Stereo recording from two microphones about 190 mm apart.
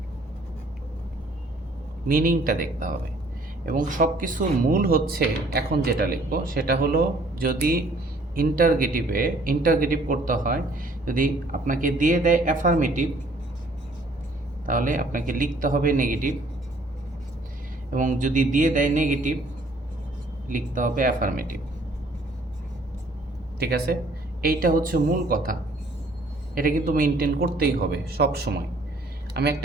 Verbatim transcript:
মিনিংটা দেখতে হবে এবং সব কিছু মূল হচ্ছে এখন যেটা লিখবো সেটা হলো যদি ইন্টারগেটিভে ইন্টারগেটিভ করতে হয়, যদি আপনাকে দিয়ে দেয় অ্যাফার্মেটিভ তাহলে আপনাকে লিখতে হবে নেগেটিভ, এবং যদি দিয়ে দেয় নেগেটিভ লিখতে হবে অ্যাফার্মেটিভ। ঠিক আছে, এইটা হচ্ছে মূল কথা, এটা কিন্তু মেনটেন করতেই হবে সব সময়। আমি একটা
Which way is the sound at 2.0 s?
45° right (ahead or behind).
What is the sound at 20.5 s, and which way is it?
Speech, 45° right (ahead or behind).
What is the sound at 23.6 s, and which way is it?
Speech, 55° right (ahead or behind).